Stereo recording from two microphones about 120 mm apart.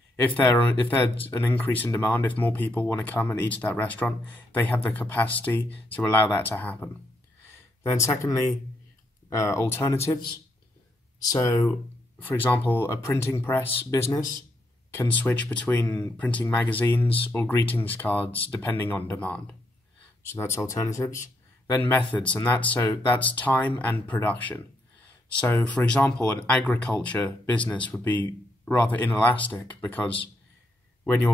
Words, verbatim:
If there if there's an increase in demand, if more people want to come and eat at that restaurant, they have the capacity to allow that to happen. Then secondly, uh, alternatives. So, for example, a printing press business can switch between printing magazines or greetings cards depending on demand. So that's alternatives. Then methods, and that's so that's time and production. So, for example, an agriculture business would be rather inelastic, because when you're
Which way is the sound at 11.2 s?
25° left (ahead or behind).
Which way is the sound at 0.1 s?
15° left (ahead or behind).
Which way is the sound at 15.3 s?
15° left (ahead or behind).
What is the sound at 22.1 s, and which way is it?
Speech, 15° left (ahead or behind).